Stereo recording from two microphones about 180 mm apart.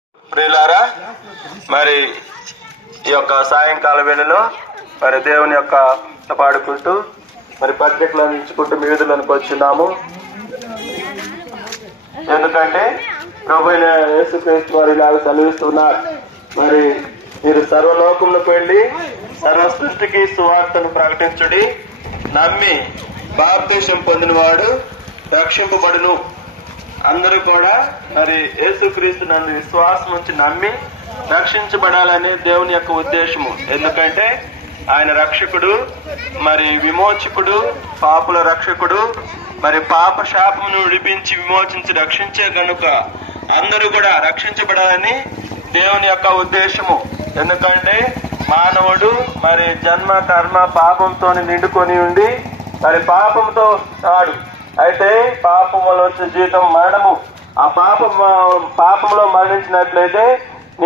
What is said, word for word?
ప్రియులారా, మరి ఈ యొక్క సాయంకాల వేళలో మరి దేవుని యొక్క పాడుకుంటూ మరి పత్రికలు అందించుకుంటూ మీదులకు వచ్చినాము. ఎందుకంటే ప్రభువైన యేసుక్రీస్తు వారు ఇలాగ సెలవిస్తున్నారు, మరి మీరు సర్వలోకంలోకి వెళ్ళి సర్వ సృష్టికి సువార్తను ప్రకటించుడి, నమ్మి బాప్తిసం పొందిన వాడు రక్షింపబడును. అందరూ కూడా మరి యేసుక్రీస్తు నందు విశ్వాసం ఉంచి నమ్మి రక్షించబడాలనే దేవుని యొక్క ఉద్దేశము. ఎందుకంటే ఆయన రక్షకుడు, మరి విమోచకుడు, పాపుల రక్షకుడు, మరి పాప శాపమును విడిపించి విమోచించి రక్షించే గనుక అందరూ కూడా రక్షించబడాలని దేవుని యొక్క ఉద్దేశము. ఎందుకంటే మానవుడు మరి జన్మ కర్మ పాపంతో నిండుకొని ఉండి మరి పాపంతో వస్తాడు. అయితే పాపములో వచ్చే జీవితం మరణము. ఆ పాపం పాపంలో మరణించినట్లయితే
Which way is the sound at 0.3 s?
25° right (ahead or behind).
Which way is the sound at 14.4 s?
35° left (ahead or behind).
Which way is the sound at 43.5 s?
85° right.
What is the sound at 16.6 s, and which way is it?
Speech, 50° left (ahead or behind).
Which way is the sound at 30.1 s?
25° left (ahead or behind).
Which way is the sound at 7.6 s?
30° left (ahead or behind).